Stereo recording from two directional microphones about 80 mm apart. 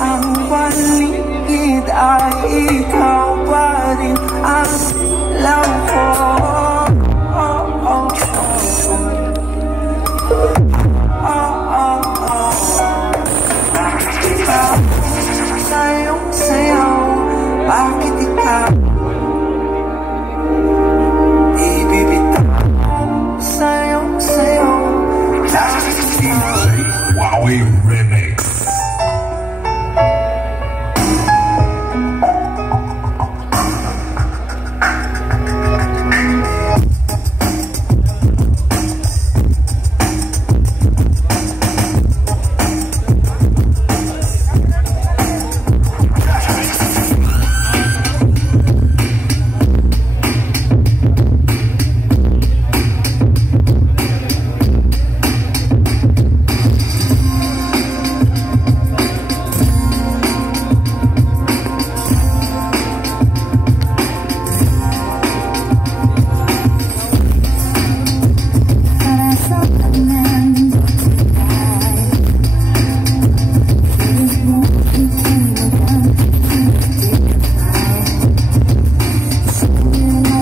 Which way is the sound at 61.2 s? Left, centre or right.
Right.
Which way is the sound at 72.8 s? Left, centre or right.
Right.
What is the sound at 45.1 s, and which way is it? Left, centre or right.
Music, right.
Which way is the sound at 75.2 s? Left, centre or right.
Right.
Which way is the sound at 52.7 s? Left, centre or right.
Right.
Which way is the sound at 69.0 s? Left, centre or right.
Right.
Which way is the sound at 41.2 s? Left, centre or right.
Centre.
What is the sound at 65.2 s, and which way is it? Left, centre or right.
Music, right.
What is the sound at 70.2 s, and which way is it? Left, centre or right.
Music, right.